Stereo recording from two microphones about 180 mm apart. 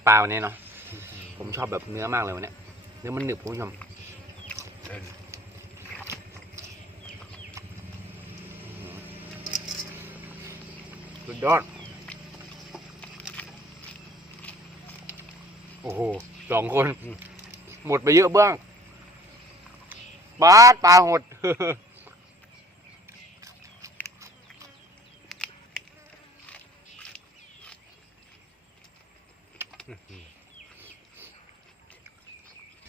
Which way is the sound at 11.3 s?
10° right (ahead or behind).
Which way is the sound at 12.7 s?
Centre (ahead or behind).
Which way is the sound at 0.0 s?
15° right (ahead or behind).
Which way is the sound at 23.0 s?
15° right (ahead or behind).